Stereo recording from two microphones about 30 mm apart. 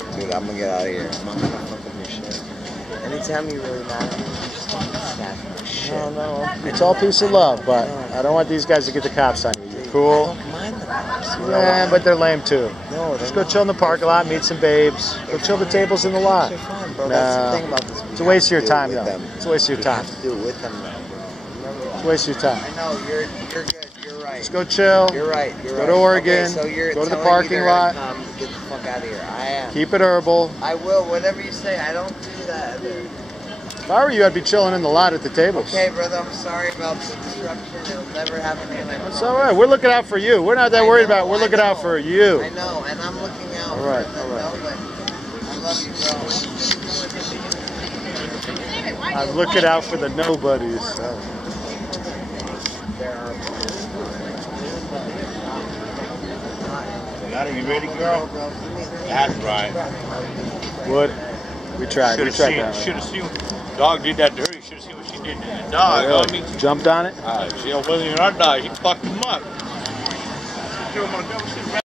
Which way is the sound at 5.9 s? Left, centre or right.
Centre.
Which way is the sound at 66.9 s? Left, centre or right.
Left.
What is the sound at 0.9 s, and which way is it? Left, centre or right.
Speech, centre.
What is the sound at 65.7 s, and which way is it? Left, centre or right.
Speech, centre.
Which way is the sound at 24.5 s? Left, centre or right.
Centre.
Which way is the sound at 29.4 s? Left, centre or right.
Centre.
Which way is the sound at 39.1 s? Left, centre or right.
Centre.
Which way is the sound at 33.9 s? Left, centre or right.
Centre.